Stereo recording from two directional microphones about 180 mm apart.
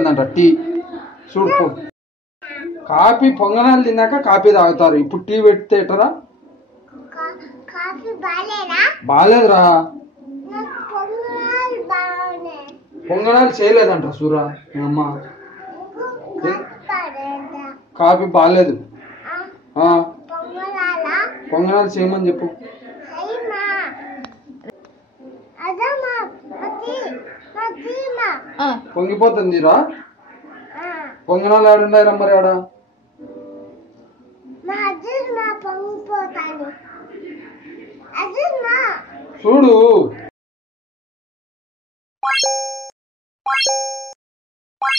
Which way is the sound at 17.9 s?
35° left (ahead or behind).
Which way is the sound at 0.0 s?
35° left (ahead or behind).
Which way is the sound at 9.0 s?
45° left (ahead or behind).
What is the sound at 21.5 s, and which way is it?
Speech, 40° left (ahead or behind).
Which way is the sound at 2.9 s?
40° left (ahead or behind).